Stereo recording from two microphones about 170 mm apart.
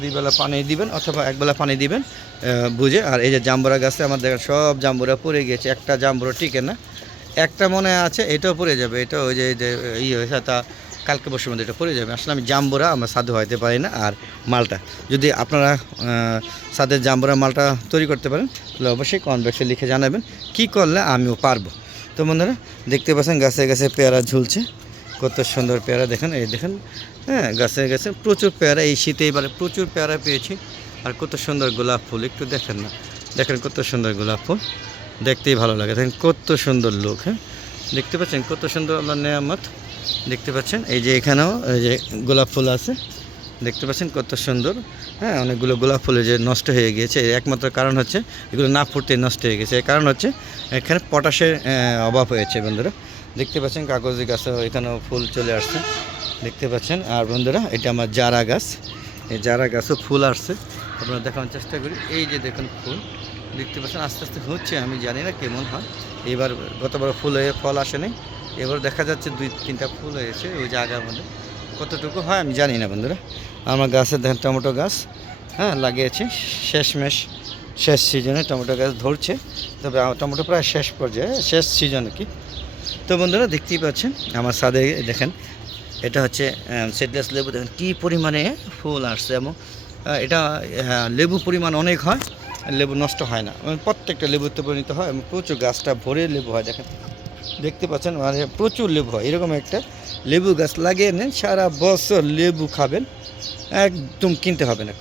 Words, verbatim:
দুই বেলা পানি দিবেন অথবা এক বেলা পানি দিবেন বুঝে। আর এই যে জাম্বুরা গাছে আমার দেখেন সব জাম্বুরা পড়ে গেছে, একটা জাম্বুরা টিকে না, একটা মনে আছে এটাও পড়ে যাবে, এটা ওই যে ইয়ে হয়েছে তা কালকে বসে মধ্যে এটা পড়ে যাবে। আসলে আমি জাম্বুরা আমরা সাধু হইতে পারি না। আর মালটা যদি আপনারা সাদের জাম্বুরা মালটা তৈরি করতে পারেন তাহলে অবশ্যই কমেন্ট বক্সে লিখে জানাবেন কী করলে আমিও পারবো। তো বন্ধুরা দেখতে পাচ্ছেন গাছে গাছে পেয়ারা ঝুলছে, কত সুন্দর পেয়ারা দেখেন, এই দেখেন হ্যাঁ গাছে গাছে প্রচুর পেয়ারা, এই শীতে এবারে প্রচুর পেয়ারা পেয়েছি। আর কত সুন্দর গোলাপ ফুল, একটু দেখেন না, দেখেন কত সুন্দর গোলাপ ফুল, দেখতেই ভালো লাগে। দেখেন কত সুন্দর লোক, হ্যাঁ দেখতে পাচ্ছেন কত সুন্দর আল্লাহর নেয়ামত, দেখতে পাচ্ছেন এই যে এখানেও এই যে গোলাপ ফুল আছে, দেখতে পাচ্ছেন কত সুন্দর। হ্যাঁ অনেকগুলো গোলাপ ফুলে যে নষ্ট হয়ে গিয়েছে, একমাত্র কারণ হচ্ছে এগুলো না ফুটতে নষ্ট হয়ে গেছে, এর কারণ হচ্ছে এখানে পটাশের অভাব হয়েছে বন্ধুরা। দেখতে পাচ্ছেন কাগজি গাছও এখানেও ফুল চলে আসছে, দেখতে পাচ্ছেন। আর বন্ধুরা এটা আমার জারা গাছ, এই জারা গাছও ফুল আসছে, আপনারা দেখানোর চেষ্টা করি। এই যে দেখুন ফুল দেখতে পাচ্ছেন আস্তে আস্তে হচ্ছে, আমি জানি না কেমন হয়। এবার গতবার ফুল হয়ে ফল আসে নাই, এবার দেখা যাচ্ছে দুই তিনটা ফুল হয়েছে ওই জায়গার মধ্যে, কতটুকু হয় আমি জানি না বন্ধুরা। আমার গাছের দেখেন টমেটো গাছ হ্যাঁ লাগিয়েছি, শেষমেশ শেষ সিজনে টমেটো গাছ ধরছে, তবে টমেটো প্রায় শেষ পর্যায়ে, শেষ সিজন কি। তো বন্ধুরা দেখতেই পাচ্ছেন আমার ছাদে দেখেন এটা হচ্ছে সিডলেস লেবু, দেখেন কী পরিমাণে ফুল আসছে, এবং এটা লেবু পরিমাণ অনেক হয়, লেবু নষ্ট হয় না, প্রত্যেকটা লেবুতে পরিণত হয় এবং প্রচুর গাছটা ভরে লেবু হয়। দেখেন দেখতে পাচ্ছেন মানে প্রচুর লেবু হয়। এরকম একটা লেবু গাছ লাগিয়ে নেন, সারা বছর লেবু খাবেন, একদম কিনতে হবে না।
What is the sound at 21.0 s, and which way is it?
Speech, 5° left (ahead or behind).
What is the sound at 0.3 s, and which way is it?
Speech, centre (ahead or behind).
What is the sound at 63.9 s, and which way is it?
Speech, 5° right (ahead or behind).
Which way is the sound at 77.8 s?
25° left (ahead or behind).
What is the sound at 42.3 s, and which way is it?
Speech, 50° left (ahead or behind).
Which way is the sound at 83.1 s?
15° left (ahead or behind).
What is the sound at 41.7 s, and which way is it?
Speech, 40° left (ahead or behind).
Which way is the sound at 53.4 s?
Centre (ahead or behind).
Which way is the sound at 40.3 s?
10° left (ahead or behind).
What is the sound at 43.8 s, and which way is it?
Speech, centre (ahead or behind).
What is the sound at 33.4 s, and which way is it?
Speech, 10° right (ahead or behind).